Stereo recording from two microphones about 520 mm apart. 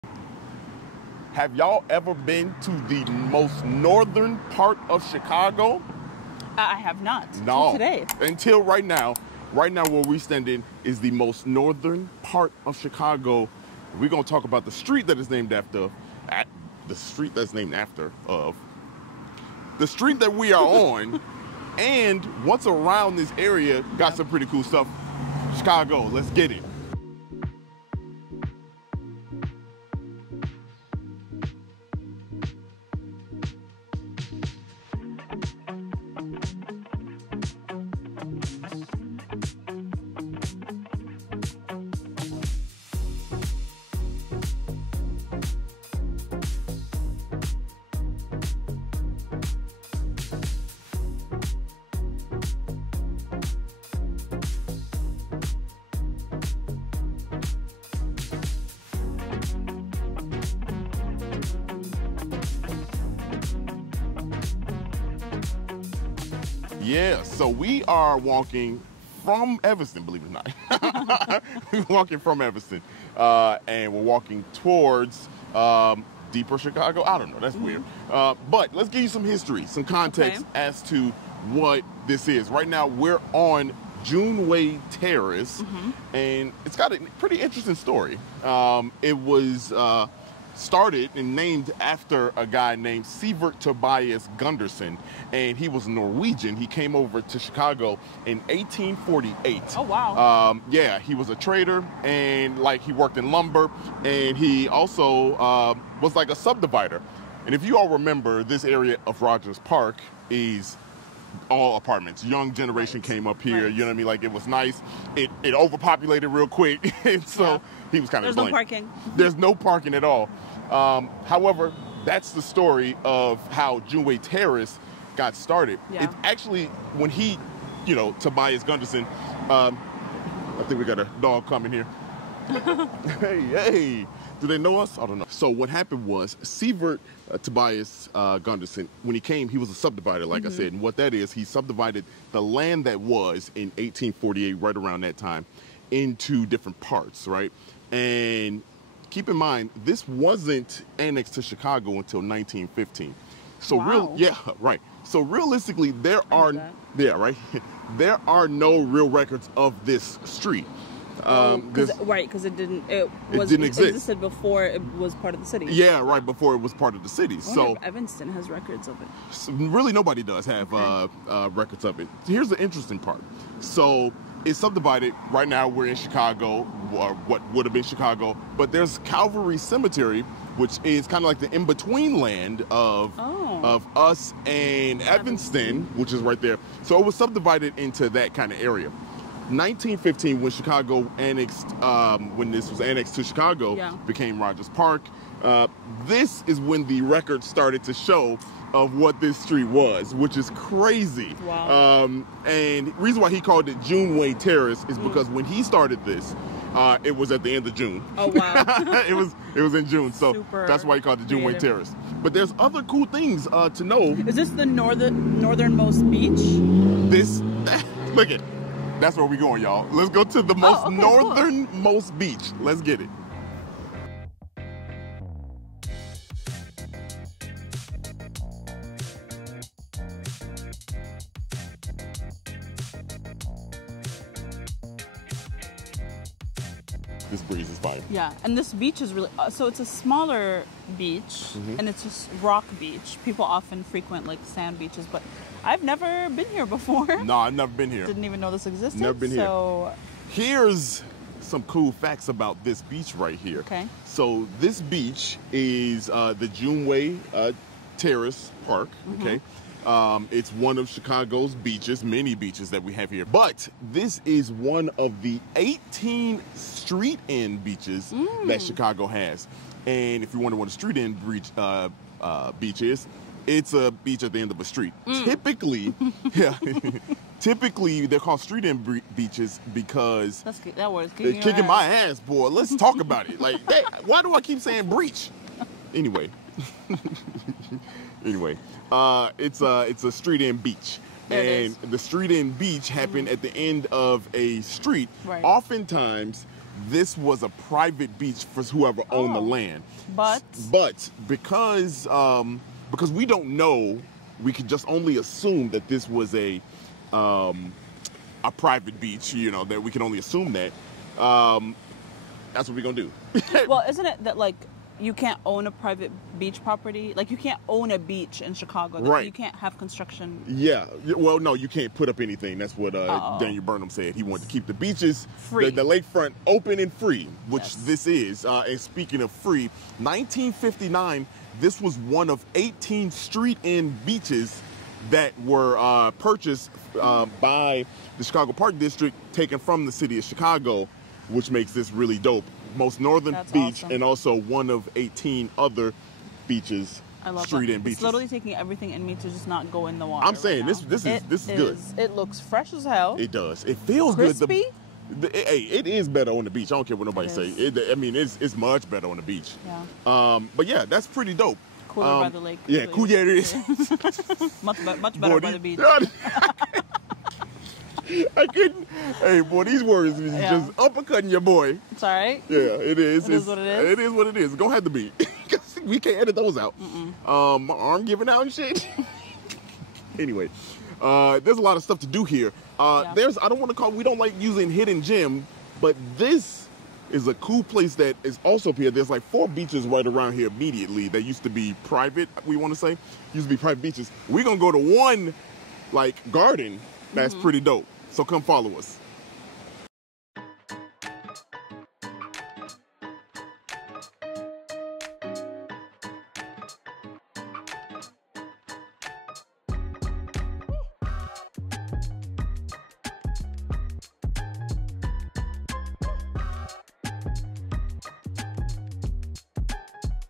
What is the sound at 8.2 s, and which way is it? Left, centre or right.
Speech, right.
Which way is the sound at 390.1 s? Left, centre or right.
Right.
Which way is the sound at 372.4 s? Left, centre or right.
Centre.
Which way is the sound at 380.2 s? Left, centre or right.
Centre.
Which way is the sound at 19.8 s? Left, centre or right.
Right.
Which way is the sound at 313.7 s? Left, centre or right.
Left.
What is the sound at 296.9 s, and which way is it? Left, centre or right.
Speech, right.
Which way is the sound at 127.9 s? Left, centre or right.
Right.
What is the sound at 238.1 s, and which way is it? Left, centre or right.
Speech, left.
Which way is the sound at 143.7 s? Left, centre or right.
Right.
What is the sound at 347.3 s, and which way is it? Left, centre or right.
Speech, left.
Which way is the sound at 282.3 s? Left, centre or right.
Right.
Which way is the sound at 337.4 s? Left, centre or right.
Centre.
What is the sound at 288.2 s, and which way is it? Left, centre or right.
Speech, right.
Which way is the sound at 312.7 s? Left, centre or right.
Right.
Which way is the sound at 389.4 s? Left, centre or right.
Centre.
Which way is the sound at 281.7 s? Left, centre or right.
Right.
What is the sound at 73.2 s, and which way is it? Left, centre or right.
Speech, right.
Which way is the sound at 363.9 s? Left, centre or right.
Left.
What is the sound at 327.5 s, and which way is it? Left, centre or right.
Speech, right.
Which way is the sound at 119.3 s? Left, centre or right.
Right.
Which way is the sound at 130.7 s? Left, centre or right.
Right.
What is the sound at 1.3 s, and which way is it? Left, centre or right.
Speech, right.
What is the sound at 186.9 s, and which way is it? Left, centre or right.
Speech, right.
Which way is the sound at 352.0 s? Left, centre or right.
Left.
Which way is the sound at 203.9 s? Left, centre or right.
Centre.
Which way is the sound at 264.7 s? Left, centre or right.
Centre.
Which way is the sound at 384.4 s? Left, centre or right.
Right.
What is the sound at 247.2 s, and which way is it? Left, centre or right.
Speech, right.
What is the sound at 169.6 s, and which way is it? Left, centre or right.
Speech, right.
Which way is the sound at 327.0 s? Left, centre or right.
Right.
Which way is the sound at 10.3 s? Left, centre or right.
Right.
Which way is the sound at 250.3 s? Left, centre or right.
Right.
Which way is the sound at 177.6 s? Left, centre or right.
Right.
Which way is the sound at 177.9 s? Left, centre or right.
Right.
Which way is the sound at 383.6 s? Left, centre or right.
Right.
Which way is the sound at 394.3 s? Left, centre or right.
Right.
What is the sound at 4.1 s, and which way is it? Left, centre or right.
Speech, right.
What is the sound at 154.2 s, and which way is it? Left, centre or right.
Speech, right.